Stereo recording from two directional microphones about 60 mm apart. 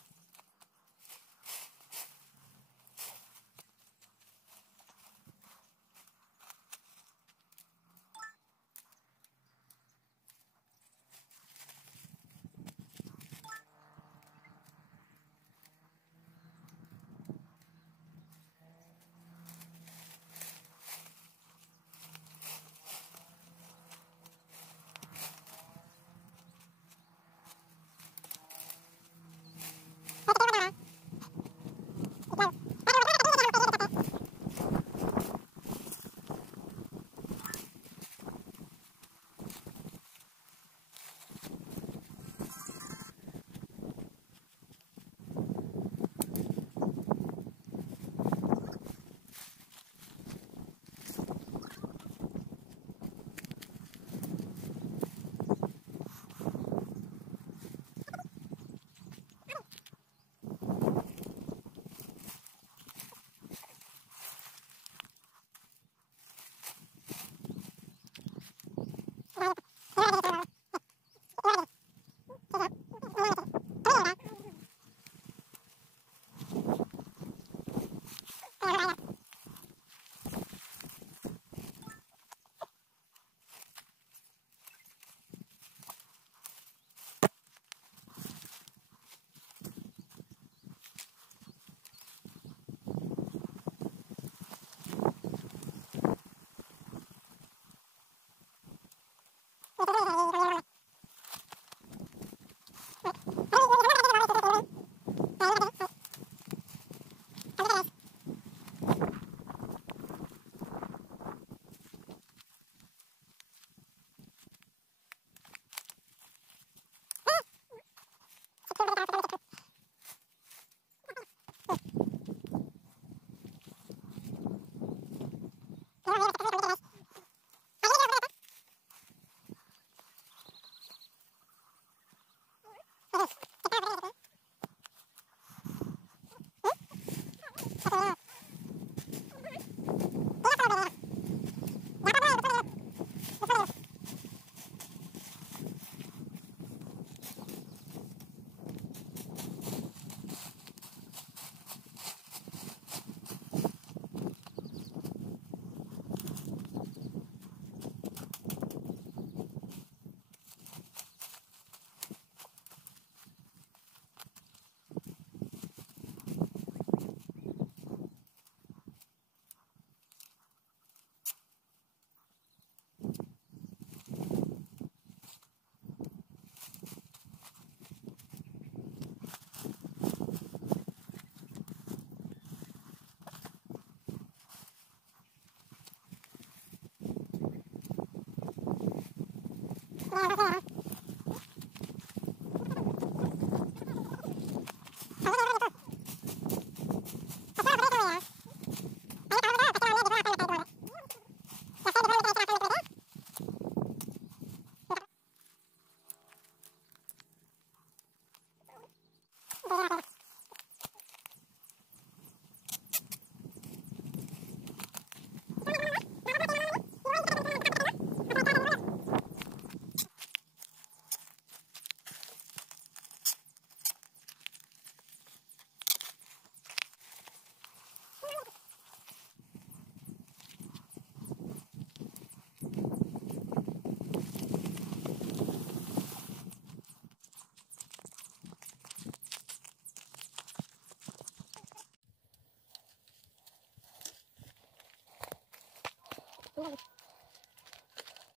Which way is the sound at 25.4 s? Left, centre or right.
Centre.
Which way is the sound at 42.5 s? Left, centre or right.
Right.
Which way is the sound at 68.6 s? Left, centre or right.
Right.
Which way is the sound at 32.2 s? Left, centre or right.
Centre.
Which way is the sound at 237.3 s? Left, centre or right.
Centre.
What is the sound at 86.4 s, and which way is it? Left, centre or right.
Chop, centre.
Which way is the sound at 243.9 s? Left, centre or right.
Centre.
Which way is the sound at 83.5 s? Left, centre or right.
Centre.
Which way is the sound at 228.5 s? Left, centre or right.
Centre.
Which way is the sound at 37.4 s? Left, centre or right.
Centre.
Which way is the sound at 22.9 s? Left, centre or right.
Centre.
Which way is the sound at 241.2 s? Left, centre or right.
Centre.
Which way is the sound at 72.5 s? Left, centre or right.
Centre.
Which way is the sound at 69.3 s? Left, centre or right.
Centre.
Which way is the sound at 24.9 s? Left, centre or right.
Centre.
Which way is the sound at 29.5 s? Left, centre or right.
Centre.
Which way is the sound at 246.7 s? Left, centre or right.
Centre.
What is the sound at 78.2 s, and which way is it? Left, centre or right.
Dog, centre.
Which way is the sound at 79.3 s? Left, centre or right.
Centre.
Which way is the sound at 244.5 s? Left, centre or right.
Centre.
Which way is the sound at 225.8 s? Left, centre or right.
Centre.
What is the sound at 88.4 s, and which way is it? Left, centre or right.
Walk, centre.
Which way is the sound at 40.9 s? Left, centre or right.
Centre.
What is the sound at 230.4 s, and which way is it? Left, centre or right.
Horse, centre.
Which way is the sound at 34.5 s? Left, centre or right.
Centre.